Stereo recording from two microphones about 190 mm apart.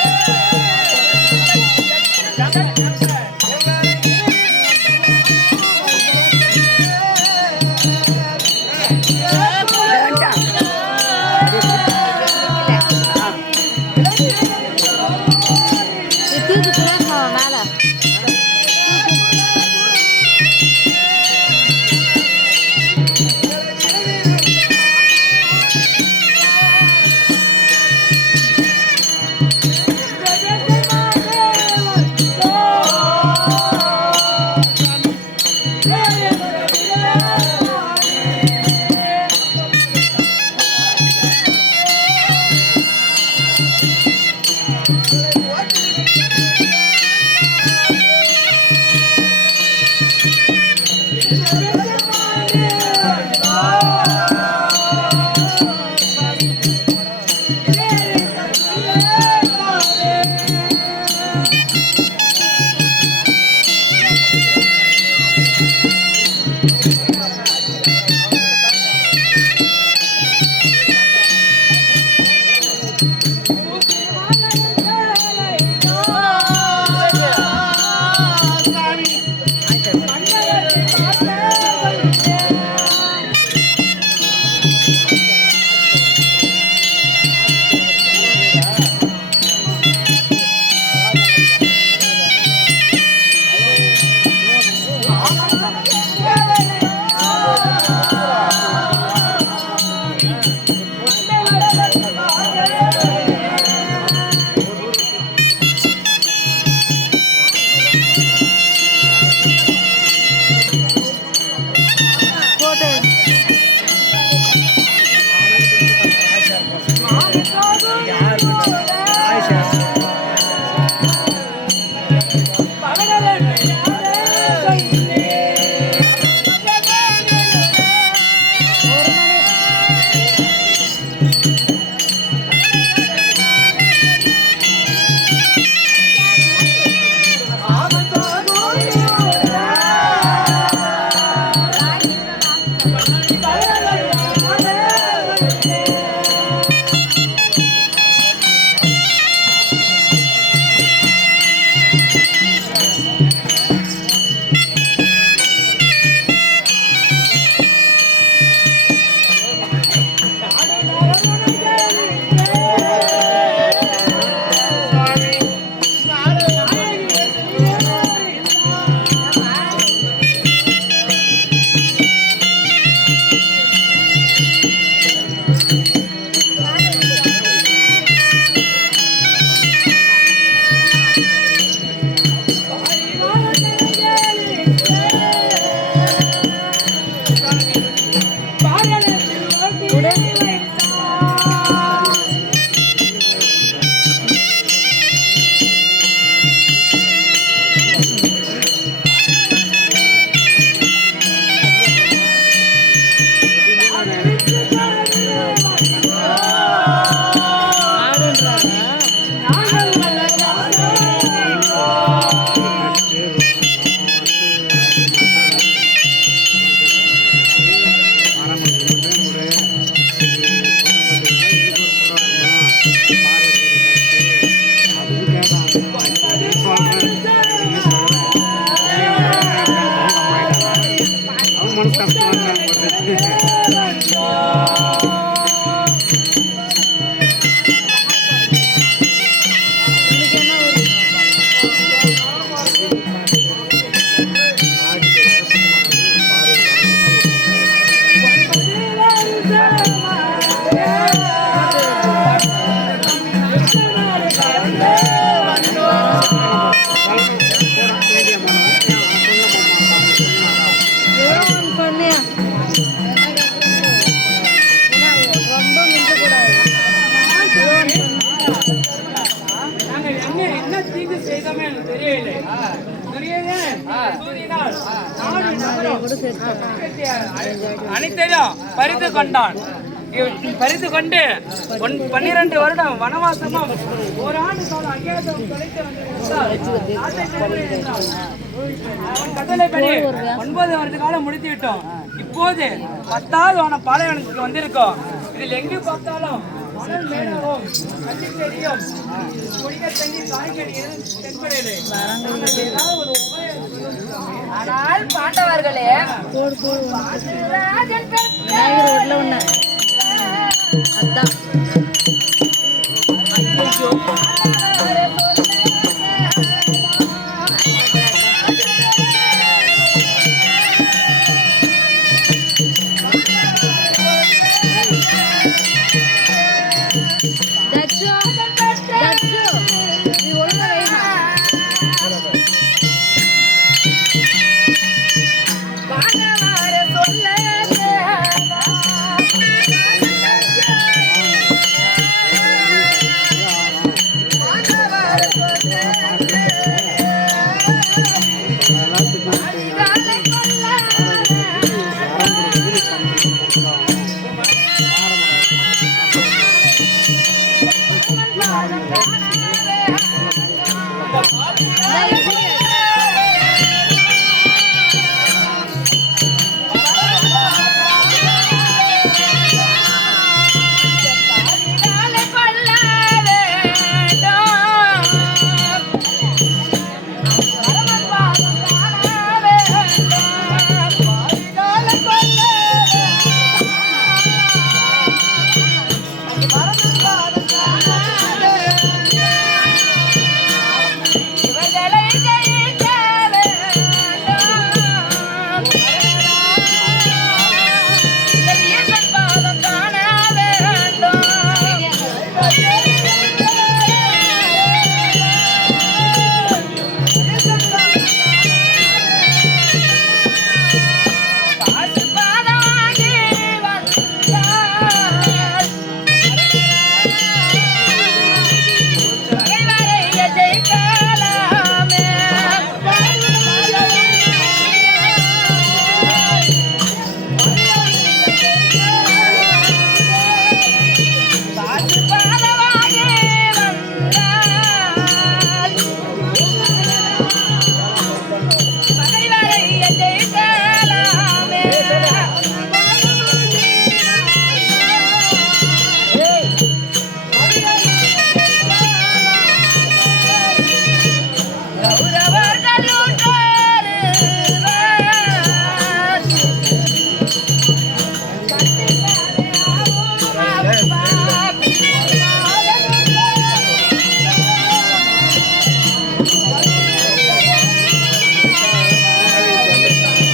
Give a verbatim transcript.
அனைத்தையும் பறித்து கொண்டான். பறித்து கொண்டு பன்னிரண்டு வருடம் வனவாசமும் ஒரு ஆண்டு காலம் அஞ்ஞாதம் தொலைத்து கட்டளைப்படி ஒன்பது வருட காலம் முடித்து விட்டோம். இப்போது பத்தாவது அவன பாளையத்துக்கு வந்திருக்கோம். இதில் எங்கு பார்த்தாலும் குடிக்க தண்ணி காய்கறி தென்படையிலே. ஆனால் பாண்டவர்களே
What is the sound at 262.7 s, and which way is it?
Music, 40° right (ahead or behind).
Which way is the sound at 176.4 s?
50° right (ahead or behind).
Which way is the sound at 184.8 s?
50° right (ahead or behind).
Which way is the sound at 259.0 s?
40° right (ahead or behind).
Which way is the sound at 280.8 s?
Centre (ahead or behind).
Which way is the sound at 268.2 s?
35° right (ahead or behind).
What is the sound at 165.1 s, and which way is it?
Music, 25° right (ahead or behind).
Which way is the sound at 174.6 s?
45° right (ahead or behind).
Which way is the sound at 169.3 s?
35° right (ahead or behind).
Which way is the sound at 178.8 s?
55° right (ahead or behind).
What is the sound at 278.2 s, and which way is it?
Speech, 5° right (ahead or behind).